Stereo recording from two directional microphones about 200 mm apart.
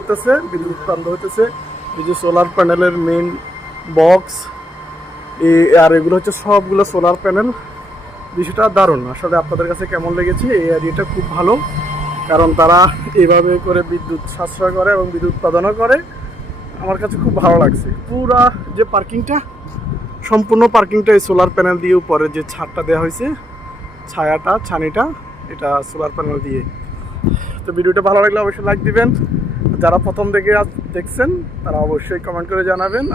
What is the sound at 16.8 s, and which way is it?
Speech, 10° right (ahead or behind).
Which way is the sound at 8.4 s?
10° right (ahead or behind).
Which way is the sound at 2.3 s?
5° right (ahead or behind).